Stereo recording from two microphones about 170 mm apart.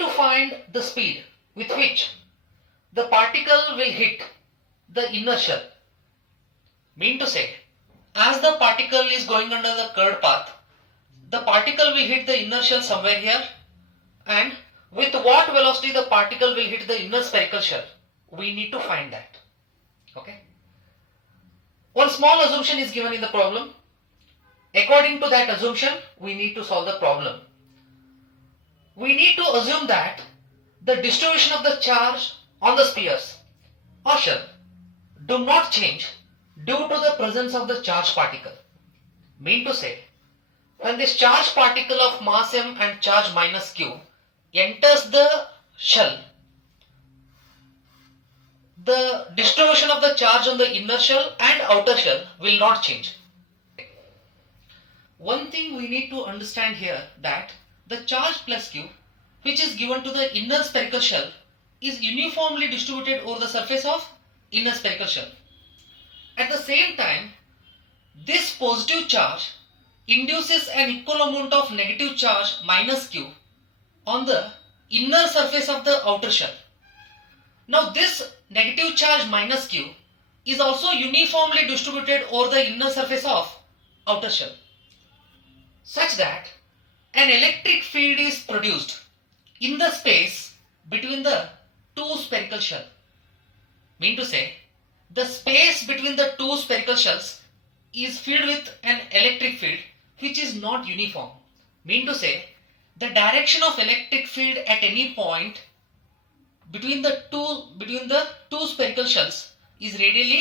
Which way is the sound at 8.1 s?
40° right (ahead or behind).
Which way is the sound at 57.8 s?
40° right (ahead or behind).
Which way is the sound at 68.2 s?
40° right (ahead or behind).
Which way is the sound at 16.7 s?
40° right (ahead or behind).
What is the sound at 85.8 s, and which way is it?
A woman's voice, 45° right (ahead or behind).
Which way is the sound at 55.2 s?
45° right (ahead or behind).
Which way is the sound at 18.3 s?
40° right (ahead or behind).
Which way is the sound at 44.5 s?
40° right (ahead or behind).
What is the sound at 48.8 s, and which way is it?
Speech, 40° right (ahead or behind).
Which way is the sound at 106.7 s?
35° right (ahead or behind).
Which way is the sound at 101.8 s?
45° right (ahead or behind).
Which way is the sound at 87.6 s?
40° right (ahead or behind).